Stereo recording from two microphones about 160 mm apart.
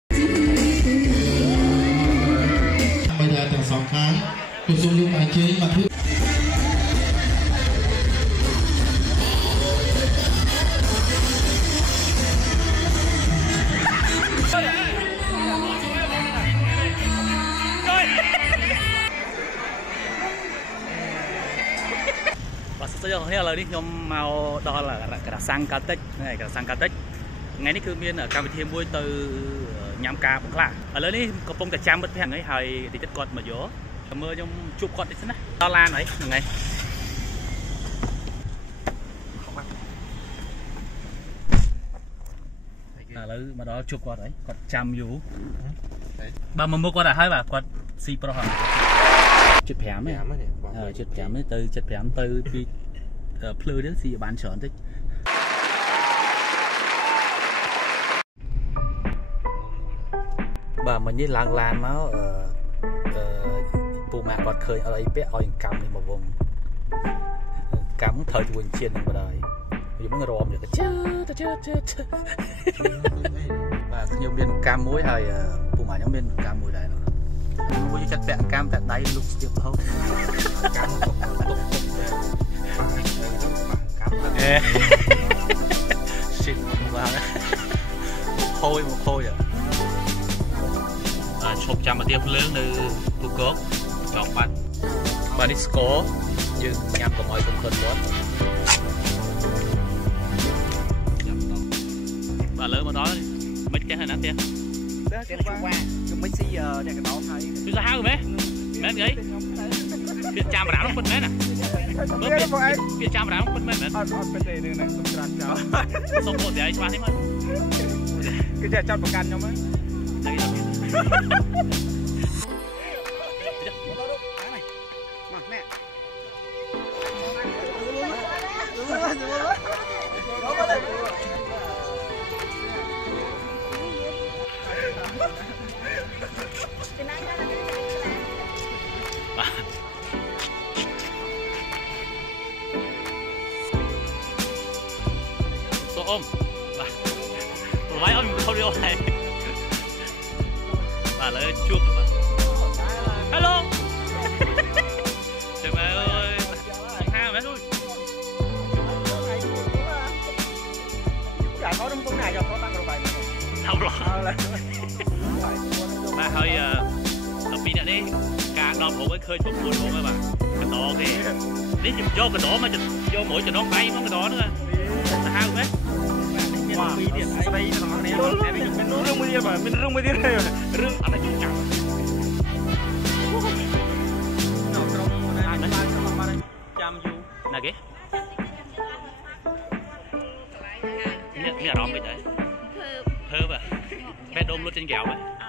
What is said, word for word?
bây giờ từng sóng kháng tôi dùng lưu bài chế mà thứ Tôi cho nghe lời đi nhóm mau đó là cả sang cá tích này cả sang cá tích ngàyนี้คือមានកម្មវិធីមួយទៅញ៉ាំការបង្ក្រាឥឡូវនេះកំពុងតែចាំមិត្តភក្តិហ្នឹងហើយតិចគាត់មកយកទៅមើលខ្ញុំជួបគាត់តិចណាដល់ឡានហើយហ្នឹងហើយឥឡូវមកដល់ជួបគាត់ហើយគាត់ចាំយូរបើមកមុខគាត់ឲ្យហើយបាទគាត់ស៊ីប្រុសហើយជិតប្រាំហ្នឹងជិតប្រាំទៅជិតប្រាំទៅពីភ្លឺនេះស៊ីបានច្រើនតិចបាទមិញនេះឡើងឡានមកអឺពូម៉ាក់គាត់ឃើញអត់អីពាក់ឲ្យកម្មនេះមកវងកម្មត្រូវជួយជាតិនឹងបណ្ដោយយំនឹងរមយកជើទៅជើជើបាទខ្ញុំមានកម្មមួយហើយពូម៉ាក់ខ្ញុំមានកម្មមួយដែរមួយចាត់ពាក់កម្មតែដៃលុកស្ទាបរហូតកម្មទុកទុកអេ shit បាទហូយមកហូយអាឈប់ចាំមកទៀតភ្លើងនៅទូកកចង់បាត់បាទនេះស្ករយើងញ៉ាំកុំឲ្យសំខាន់មាត់ញ៉ាំដល់បាទលើមកដល់មិនចេះហើយណាទៀតទេគេជួបវ៉ាគឺមិនស៊ីអ្នកកដោហើយគឺសាហាវមែនមែនអីវាចាំប្រាំនោះពិតមែនណាមើលវាចាំប្រាំនោះពិតមែនមែនអត់អត់ពិតទេនឹងសុំច្រានចោលសុំមកតែឲ្យច្បាស់នេះមកគឺតែចោតប្រកាន់ខ្ញុំហ្នឹងតែខ្ញុំមកណែôm bà máy ôm không đi ôm này bà lấy chuột hello trời mẹ ơi ha mẹ thôi dạ có đúng con này cho có tăng rồi bài không rồi bà hơi ở bên này đi cả đòn bộ mới khơi chút buồn luôn các bạn cái đó thì nếu chụp vô cái đó mà chụp vô mỗi chụp nó bay nó cái đó nữa sao hết wow đây là món này mình rung mới đi mà mình rung mới đi đây mà rung anh này chụp chặt chăm du nè kì nghe nghe rõ vậy đấy thơ à bé đôm luôn trên kẹo vậy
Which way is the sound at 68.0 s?
35° left (ahead or behind).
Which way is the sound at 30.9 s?
10° right (ahead or behind).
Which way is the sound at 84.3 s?
5° left (ahead or behind).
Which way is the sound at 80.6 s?
15° right (ahead or behind).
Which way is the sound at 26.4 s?
Centre (ahead or behind).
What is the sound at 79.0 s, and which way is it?
Music, centre (ahead or behind).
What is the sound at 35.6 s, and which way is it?
Speech, centre (ahead or behind).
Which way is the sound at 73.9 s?
20° right (ahead or behind).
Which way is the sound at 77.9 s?
15° right (ahead or behind).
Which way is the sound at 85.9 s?
Centre (ahead or behind).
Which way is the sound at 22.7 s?
5° right (ahead or behind).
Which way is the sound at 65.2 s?
35° left (ahead or behind).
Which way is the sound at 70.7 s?
35° left (ahead or behind).